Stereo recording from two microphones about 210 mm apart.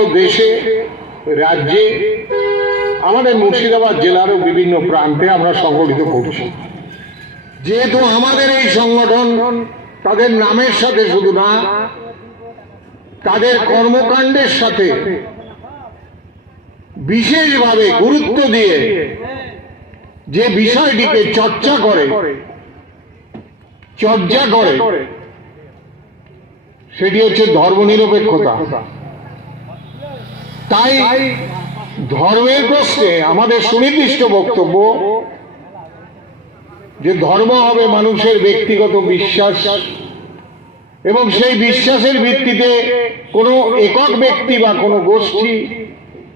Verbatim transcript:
দেশে রাজ্যে আমাদের মুর্শিদাবাদ জেলারও বিভিন্ন প্রান্তে আমরা সংগঠিত করছি। যেহেতু আমাদের এই সংগঠন তাদের নামের সাথে শুধু না, তাদের কর্মকাণ্ডের সাথে বিশেষভাবে গুরুত্ব দিয়ে যে বিষয়টিকে চর্চা করে চর্চা করে সেটি হচ্ছে ধর্মনিরপেক্ষতা। তাই ধর্মের প্রশ্নে আমাদের সুনির্দিষ্ট বক্তব্য যে ধর্ম হবে মানুষের ব্যক্তিগত বিশ্বাস এবং সেই বিশ্বাসের ভিত্তিতে কোনো একক ব্যক্তি বা কোনো গোষ্ঠী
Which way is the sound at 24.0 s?
35° right (ahead or behind).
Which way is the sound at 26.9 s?
30° right (ahead or behind).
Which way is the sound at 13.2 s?
40° right (ahead or behind).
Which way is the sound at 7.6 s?
40° right (ahead or behind).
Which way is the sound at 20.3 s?
40° right (ahead or behind).